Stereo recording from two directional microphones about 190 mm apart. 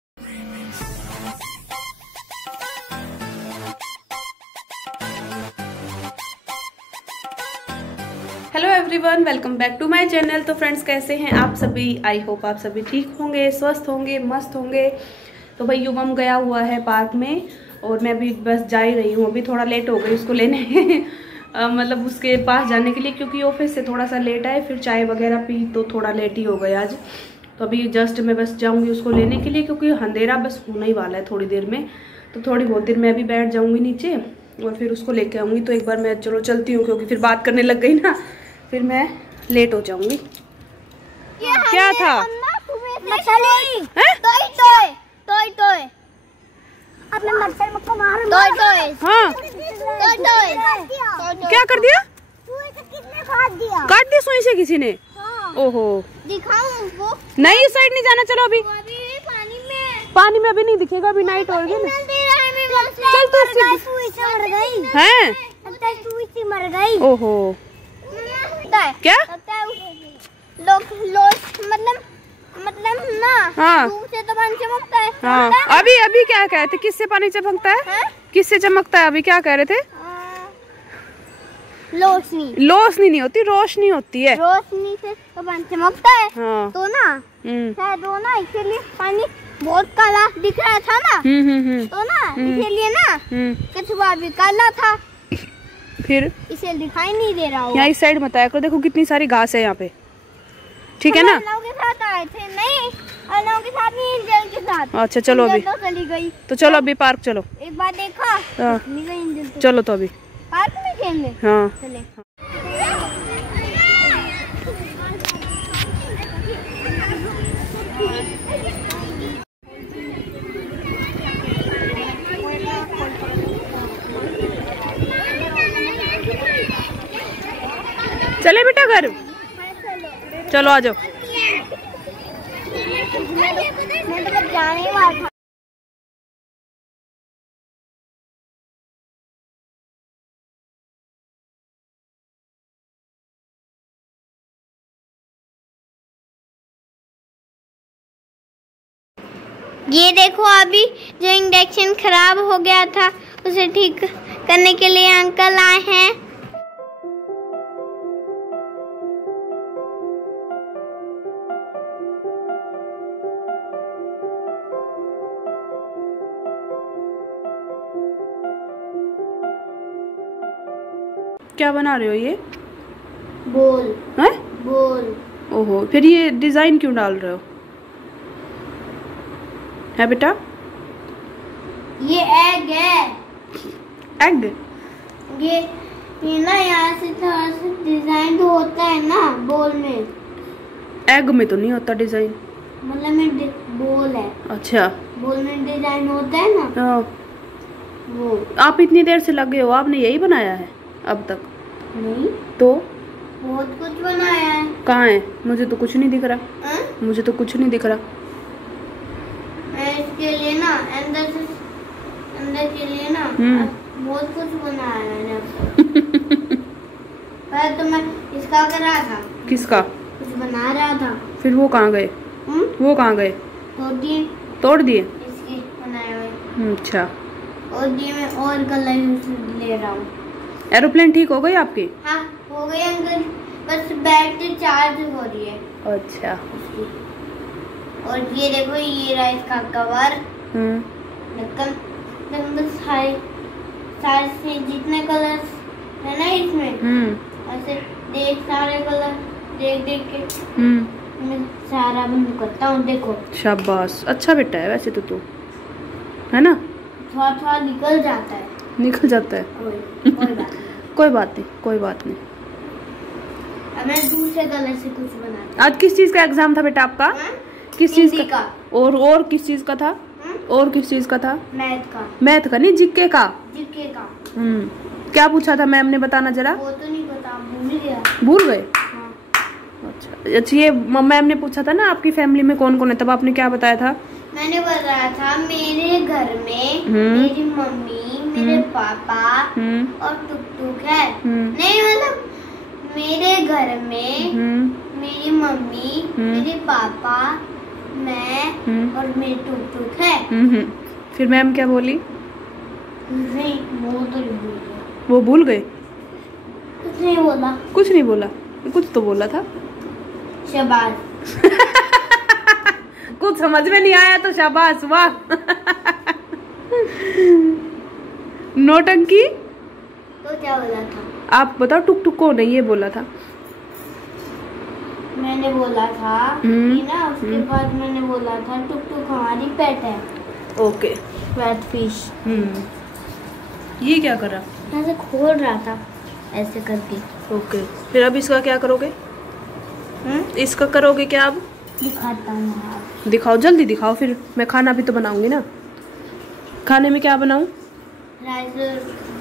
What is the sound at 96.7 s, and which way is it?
Speech, 10° left (ahead or behind).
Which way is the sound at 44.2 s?
15° left (ahead or behind).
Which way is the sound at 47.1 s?
5° left (ahead or behind).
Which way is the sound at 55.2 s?
15° left (ahead or behind).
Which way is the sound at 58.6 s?
50° right (ahead or behind).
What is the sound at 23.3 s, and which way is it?
A woman's voice, 5° left (ahead or behind).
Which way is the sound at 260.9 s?
15° right (ahead or behind).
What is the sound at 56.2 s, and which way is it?
A child's voice, 35° right (ahead or behind).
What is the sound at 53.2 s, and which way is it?
Speech, 15° left (ahead or behind).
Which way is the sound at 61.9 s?
45° right (ahead or behind).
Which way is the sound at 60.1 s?
15° right (ahead or behind).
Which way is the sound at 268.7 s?
30° right (ahead or behind).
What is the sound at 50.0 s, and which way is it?
Speech, 20° right (ahead or behind).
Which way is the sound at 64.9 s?
Centre (ahead or behind).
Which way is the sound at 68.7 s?
Centre (ahead or behind).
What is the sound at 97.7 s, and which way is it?
Speech, 5° right (ahead or behind).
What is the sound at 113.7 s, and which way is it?
Run, 30° left (ahead or behind).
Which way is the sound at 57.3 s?
10° right (ahead or behind).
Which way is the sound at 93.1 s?
5° right (ahead or behind).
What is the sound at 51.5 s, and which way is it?
Speech, 5° left (ahead or behind).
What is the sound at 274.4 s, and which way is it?
A woman's voice, 15° right (ahead or behind).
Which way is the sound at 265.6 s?
15° right (ahead or behind).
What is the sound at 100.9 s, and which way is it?
Speech, centre (ahead or behind).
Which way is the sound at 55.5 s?
5° left (ahead or behind).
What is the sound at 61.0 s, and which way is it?
Speech, 15° right (ahead or behind).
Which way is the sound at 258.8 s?
15° right (ahead or behind).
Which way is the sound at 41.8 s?
Centre (ahead or behind).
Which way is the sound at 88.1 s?
5° right (ahead or behind).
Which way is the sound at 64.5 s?
25° right (ahead or behind).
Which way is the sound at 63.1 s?
15° right (ahead or behind).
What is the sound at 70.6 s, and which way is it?
A child's voice, centre (ahead or behind).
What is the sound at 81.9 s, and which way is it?
A child's voice, 5° right (ahead or behind).